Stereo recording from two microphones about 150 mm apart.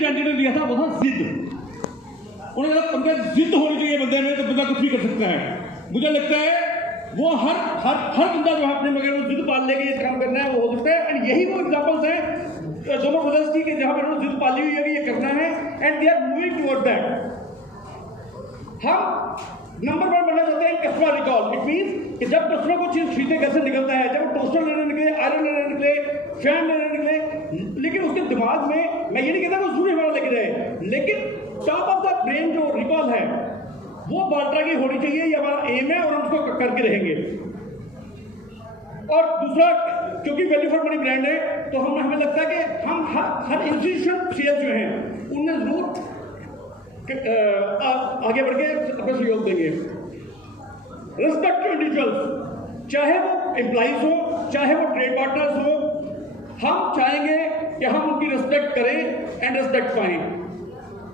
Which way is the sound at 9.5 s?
55° left (ahead or behind).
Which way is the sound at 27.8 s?
65° left (ahead or behind).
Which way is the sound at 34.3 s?
65° left (ahead or behind).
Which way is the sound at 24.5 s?
70° left (ahead or behind).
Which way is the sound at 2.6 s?
40° left (ahead or behind).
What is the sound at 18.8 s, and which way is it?
A man's voice, 75° left (ahead or behind).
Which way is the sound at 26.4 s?
60° left (ahead or behind).